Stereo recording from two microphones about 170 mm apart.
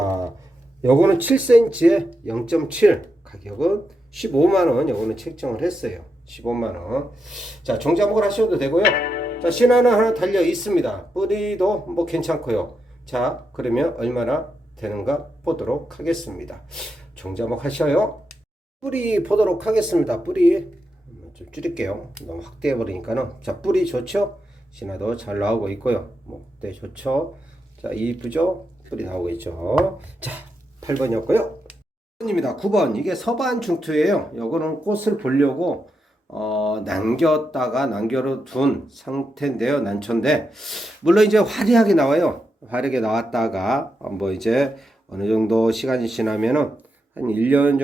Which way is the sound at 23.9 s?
Centre (ahead or behind).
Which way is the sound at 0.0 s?
20° right (ahead or behind).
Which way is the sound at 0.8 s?
15° right (ahead or behind).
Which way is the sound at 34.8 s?
10° right (ahead or behind).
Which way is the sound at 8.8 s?
60° left (ahead or behind).